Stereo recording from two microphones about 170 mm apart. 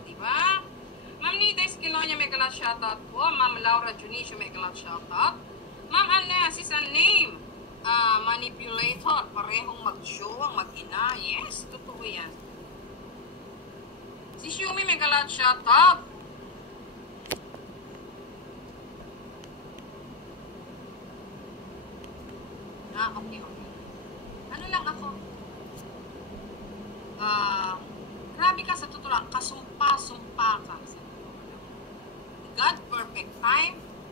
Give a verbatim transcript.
Diba? Ma'am Nita Esquilonia, may kalat shoutout po. Ma'am Laura Junicio, may kalat shoutout. Ma'am Anna, sis ang name. Uh, manipulator. Parehong mag-showang mag-ina. Yes, totoo yan. Si Shumi, may kalat shoutout. Ah, okay, okay. Ano lang ako? Ah, uh, grabe ka sa totoo lang. Kasumpa-sumpa ka. God, perfect time.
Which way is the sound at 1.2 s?
30° left (ahead or behind).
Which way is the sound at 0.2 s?
30° left (ahead or behind).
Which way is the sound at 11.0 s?
30° left (ahead or behind).